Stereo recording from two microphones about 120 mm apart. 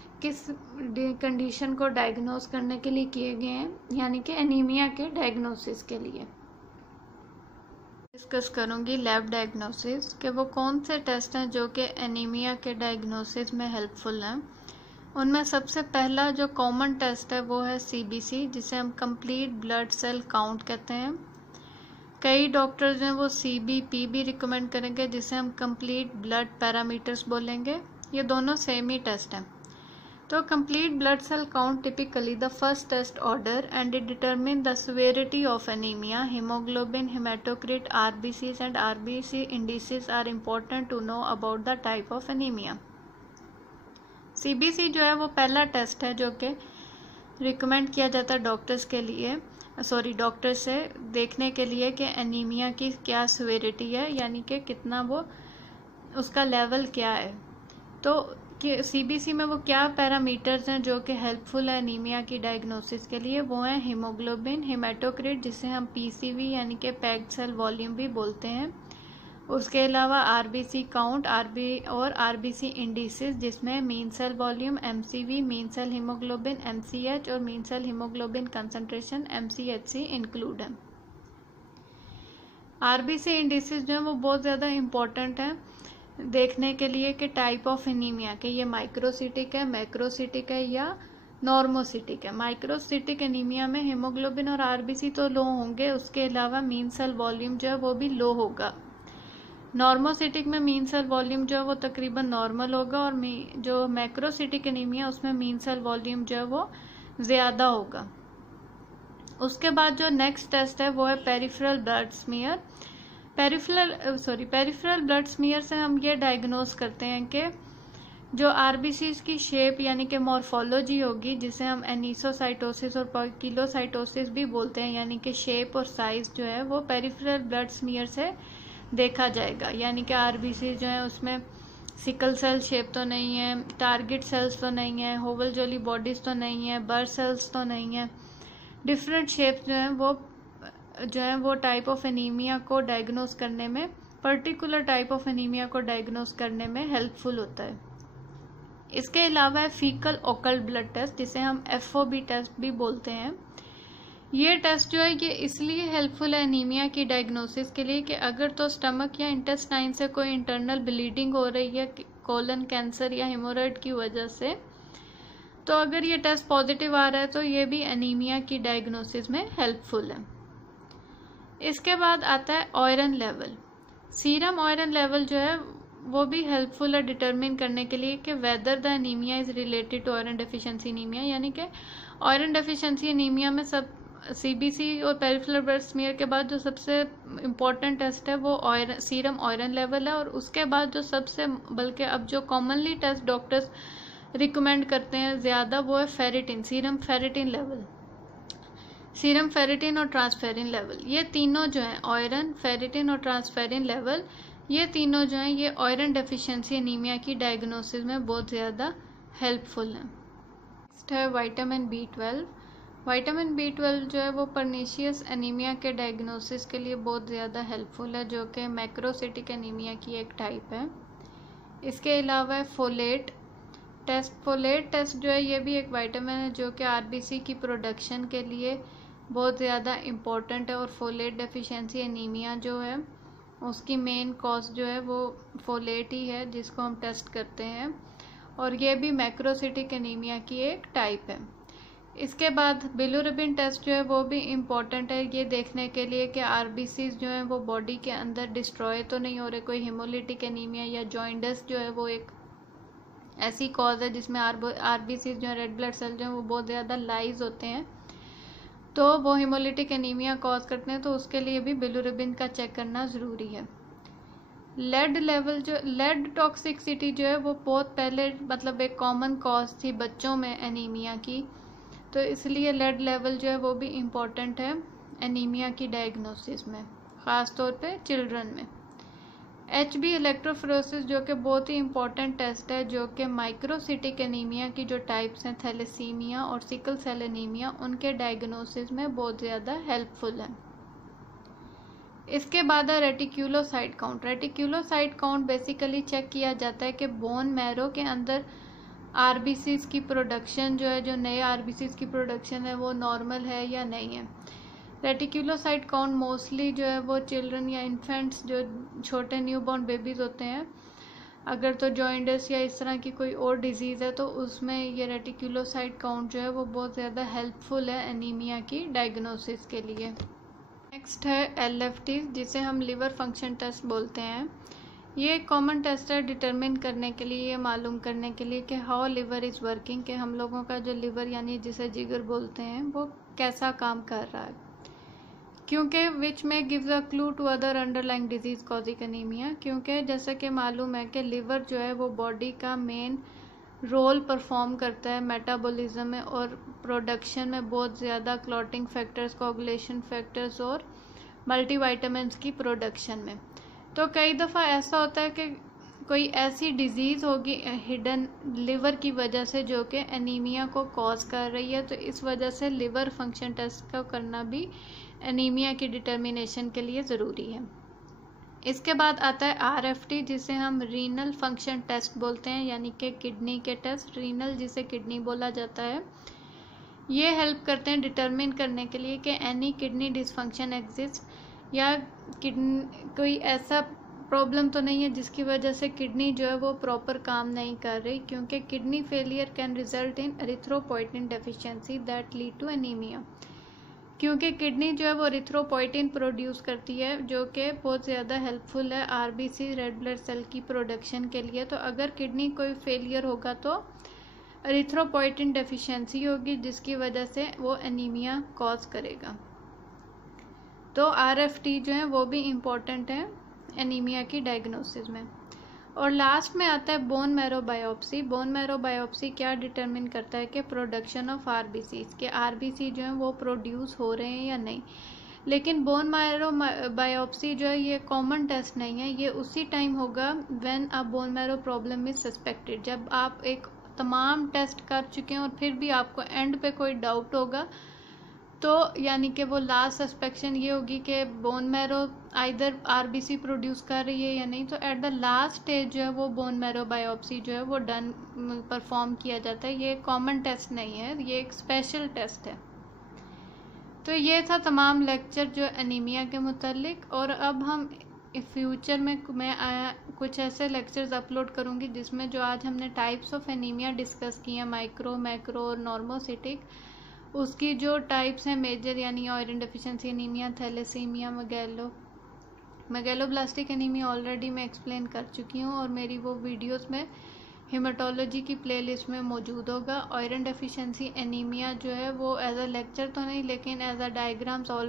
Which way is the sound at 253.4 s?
15° right (ahead or behind).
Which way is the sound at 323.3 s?
10° right (ahead or behind).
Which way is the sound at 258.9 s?
10° right (ahead or behind).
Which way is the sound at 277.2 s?
10° right (ahead or behind).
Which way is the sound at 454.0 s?
15° right (ahead or behind).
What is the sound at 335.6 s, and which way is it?
A woman's voice, 20° right (ahead or behind).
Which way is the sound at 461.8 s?
15° right (ahead or behind).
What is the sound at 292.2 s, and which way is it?
A woman's voice, 15° right (ahead or behind).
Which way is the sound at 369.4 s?
10° right (ahead or behind).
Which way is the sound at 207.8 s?
10° right (ahead or behind).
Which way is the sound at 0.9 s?
15° right (ahead or behind).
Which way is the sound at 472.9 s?
15° right (ahead or behind).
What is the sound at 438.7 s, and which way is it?
A woman's voice, 15° right (ahead or behind).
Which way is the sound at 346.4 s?
15° right (ahead or behind).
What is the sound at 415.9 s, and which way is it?
A woman's voice, 15° right (ahead or behind).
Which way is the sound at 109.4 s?
15° right (ahead or behind).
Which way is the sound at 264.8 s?
10° right (ahead or behind).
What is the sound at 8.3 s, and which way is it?
A woman's voice, 15° right (ahead or behind).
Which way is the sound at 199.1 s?
10° right (ahead or behind).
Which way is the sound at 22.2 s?
15° right (ahead or behind).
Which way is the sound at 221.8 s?
10° right (ahead or behind).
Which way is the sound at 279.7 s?
10° right (ahead or behind).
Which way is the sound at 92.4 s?
20° right (ahead or behind).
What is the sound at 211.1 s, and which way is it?
A woman's voice, 10° right (ahead or behind).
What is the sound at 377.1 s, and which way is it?
A woman's voice, 10° right (ahead or behind).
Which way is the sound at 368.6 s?
5° right (ahead or behind).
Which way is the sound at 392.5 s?
20° right (ahead or behind).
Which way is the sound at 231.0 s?
15° right (ahead or behind).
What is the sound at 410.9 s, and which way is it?
A woman's voice, 15° right (ahead or behind).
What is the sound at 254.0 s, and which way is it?
A woman's voice, 15° right (ahead or behind).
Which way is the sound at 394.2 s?
15° right (ahead or behind).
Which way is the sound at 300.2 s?
15° right (ahead or behind).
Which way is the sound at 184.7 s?
10° right (ahead or behind).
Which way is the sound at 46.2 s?
15° right (ahead or behind).